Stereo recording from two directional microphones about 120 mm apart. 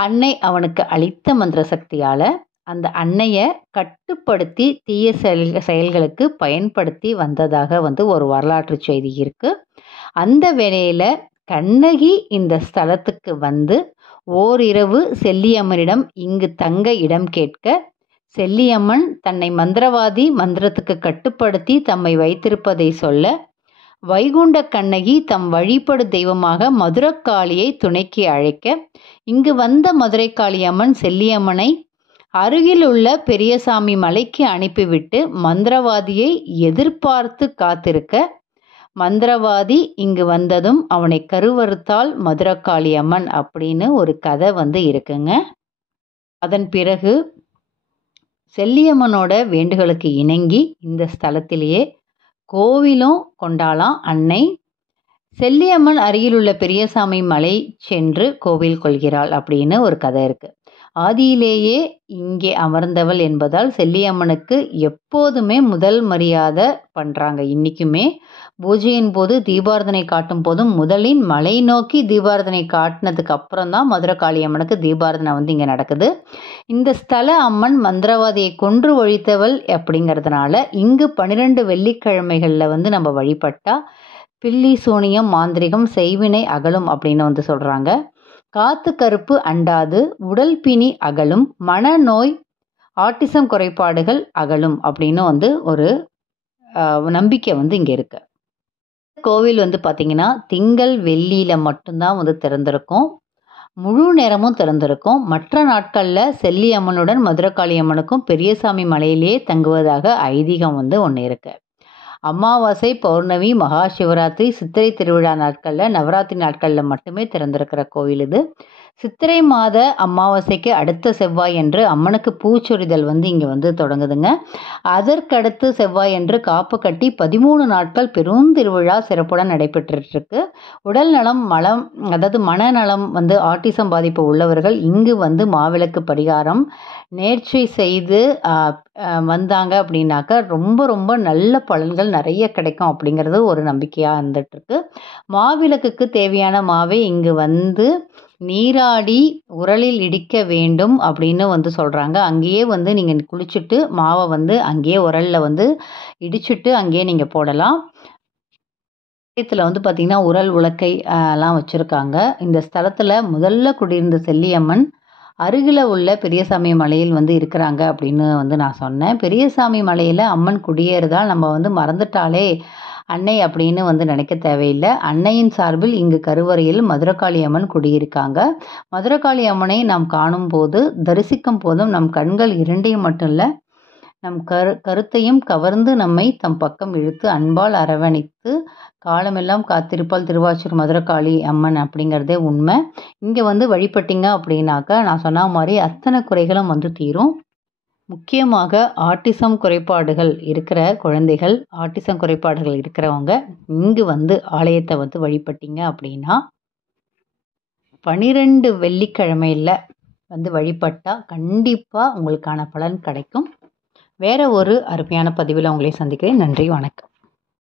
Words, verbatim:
அன்னை அவனுக்கு அளித்த மந்திர சக்தியால் அந்த அன்னையை கட்டுப்படுத்தி தீய செயல் செயல்களுக்கு பயன்படுத்தி வந்ததாக வந்து ஒரு வரலாற்று செய்தி இருக்குது. அந்த வேளையில் கண்ணகி இந்த ஸ்தலத்துக்கு வந்து ஓரிரவு செல்லியம்மனிடம் இங்கு தங்க இடம் கேட்க, செல்லியம்மன் தன்னை மந்திரவாதி மந்திரத்துக்கு கட்டுப்படுத்தி தம்மை வைத்திருப்பதை சொல்ல, வைகுண்ட கண்ணகி தம் வழிபடு தெய்வமாக மதுரக்காளியை துணைக்கு அழைக்க, இங்கு வந்த மதுரைக்காளியம்மன் செல்லியம்மனை அருகில் உள்ள பெரியசாமி மலைக்கு அனுப்பிவிட்டு மந்திரவாதியை எதிர்பார்த்து காத்திருக்க, மந்திரவாதி இங்கு வந்ததும் அவனை கருவறுத்தாள் மதுரக்காளியம்மன் அப்படின்னு ஒரு கதை வந்து இருக்குங்க. அதன் பிறகு செல்லியம்மனோட வேண்டுகளுக்கு இணங்கி இந்த ஸ்தலத்திலேயே கோவிலும் கொண்டாலாம் அன்னை. செல்லியம்மன் அருகில் உள்ள பெரியசாமி மலை சென்று கோவில் கொள்கிறாள் அப்படின்னு ஒரு கதை இருக்குது. ஆதியிலேயே இங்கே அமர்ந்தவள் என்பதால் செல்லியம்மனுக்கு எப்போதுமே முதல் மரியாதை பண்ணுறாங்க. இன்றைக்குமே பூஜையின் போது தீபாரதனை காட்டும் போதும் முதலின் மலை நோக்கி தீபாரதனை காட்டினதுக்கு அப்புறம் தான் மதுரகாளியம்மனுக்கு தீபாரதனை வந்து இங்கே நடக்குது. இந்த ஸ்தல அம்மன் மந்திரவாதியை கொன்று ஒழித்தவள் அப்படிங்கிறதுனால இங்கு பன்னிரெண்டு வெள்ளிக்கிழமைகளில் வந்து நம்ம வழிபட்டால் பில்லி சூனியம் மாந்திரிகம் செய்வினை அகலும் அப்படின்னு வந்து சொல்கிறாங்க. காத்து கருப்பு அண்டாது, உடல் பிணி அகலும், மனநோய் ஆட்டிசம் குறைபாடுகள் அகலும் அப்படின்னு வந்து ஒரு நம்பிக்கை வந்து இங்கே இருக்கு. கோவில் வந்து பார்த்திங்கன்னா திங்கள் வெள்ளியில் மட்டும்தான் வந்து திறந்திருக்கும், முழு நேரமும் திறந்திருக்கும். மற்ற நாட்களில் செல்லியம்மனுடன் மதுரகாளியம்மனுக்கும் பெரியசாமி மலையிலேயே தங்குவதாக ஐதீகம் வந்து ஒன்று இருக்குது. அமாவாசை, பௌர்ணமி, மகா சிவராத்திரி, சித்திரை திருவிழா நாட்களில், நவராத்திரி நாட்களில் மட்டுமே திறந்திருக்கிற கோவில் இது. சித்திரை மாத அமாவாசைக்கு அடுத்த செவ்வாய் என்று அம்மனுக்கு பூச்சொரிதல் வந்து இங்கே வந்து தொடங்குதுங்க. அதற்கடுத்து செவ்வாய் என்று காப்பு கட்டி பதிமூணு நாட்கள் பெரும் திருவிழா சிறப்புடன் நடைபெற்றுருக்கு. உடல் நலம் மலம் அதாவது மனநலம் வந்து ஆட்டிசம் பாதிப்பு உள்ளவர்கள் இங்கு வந்து மாவிளக்கு பரிகாரம் நேர்ச்சை செய்து வந்தாங்க அப்படின்னாக்கா ரொம்ப ரொம்ப நல்ல பலன்கள் நிறைய கிடைக்கும் அப்படிங்கிறது ஒரு நம்பிக்கையாக இருந்துகிட்ருக்கு. மாவிளக்குக்கு தேவையான மாவை இங்கு வந்து நீராடி உரலில் இடிக்க வேண்டும் அப்படின்னு வந்து சொல்கிறாங்க. அங்கேயே வந்து நீங்கள் குளிச்சுட்டு மாவை வந்து அங்கேயே உரலில் வந்து இடிச்சுட்டு அங்கேயே நீங்கள் போடலாம். இதில் வந்து பார்த்திங்கன்னா உரல் உலக்கை எல்லாம் வச்சுருக்காங்க. இந்த ஸ்தலத்தில் முதல்ல குடியிருந்த செல்லியம்மன் அருகில் உள்ள பெரியசாமி மலையில் வந்து இருக்கிறாங்க அப்படின்னு வந்து நான் சொன்னேன். பெரியசாமி மலையில் அம்மன் குடியேறுதால் நம்ம வந்து மறந்துட்டாலே அன்னை அப்படின்னு வந்து நினைக்க தேவையில்லை. அன்னையின் சார்பில் இங்கு கருவறையில் மதுரகாளி அம்மன் குடியிருக்காங்க. மதுரகாளி அம்மனை நாம் காணும் போது தரிசிக்கும் போதும் நம் கண்கள் இரண்டையும் மட்டும் இல்லை, நம் கரு கருத்தையும் கவர்ந்து நம்மை தம் பக்கம் இழுத்து அன்பால் அரவணைத்து காலமெல்லாம் காத்திருப்பால் திருவாச்சூர் மதுரகாளி அம்மன் அப்படிங்கிறதே உண்மை. இங்கே வந்து வழிபட்டிங்க அப்படின்னாக்கா நான் சொன்ன மாதிரி அத்தனை குறைகளும் வந்து தீரும். முக்கியமாக ஆட்டிசம் குறைபாடுகள் இருக்கிற குழந்தைகள், ஆட்டிசம் குறைபாடுகள் இருக்கிறவங்க இங்கு வந்து ஆலயத்தை வந்து வழிபட்டிங்க அப்படின்னா பனிரெண்டு வெள்ளிக்கிழமையில் வந்து வழிபட்டால் கண்டிப்பாக உங்களுக்கான பலன் கிடைக்கும். வேறு ஒரு அருமையான பதிவில் உங்களை சந்திக்கிறேன். நன்றி, வணக்கம்.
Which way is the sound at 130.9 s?
40° left (ahead or behind).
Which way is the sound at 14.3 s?
60° left (ahead or behind).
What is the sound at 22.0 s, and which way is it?
Speech, 45° left (ahead or behind).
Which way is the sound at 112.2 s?
45° left (ahead or behind).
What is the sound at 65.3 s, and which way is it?
Speech, 40° left (ahead or behind).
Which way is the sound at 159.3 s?
50° left (ahead or behind).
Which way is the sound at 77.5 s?
25° left (ahead or behind).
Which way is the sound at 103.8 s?
20° left (ahead or behind).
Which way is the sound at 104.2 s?
45° left (ahead or behind).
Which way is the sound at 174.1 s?
35° left (ahead or behind).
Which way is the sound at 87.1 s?
35° left (ahead or behind).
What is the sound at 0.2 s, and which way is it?
A woman's voice, 45° left (ahead or behind).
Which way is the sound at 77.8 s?
40° left (ahead or behind).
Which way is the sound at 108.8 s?
40° left (ahead or behind).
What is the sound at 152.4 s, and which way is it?
Speech, 35° left (ahead or behind).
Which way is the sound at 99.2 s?
55° left (ahead or behind).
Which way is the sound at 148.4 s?
50° left (ahead or behind).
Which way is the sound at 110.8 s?
50° left (ahead or behind).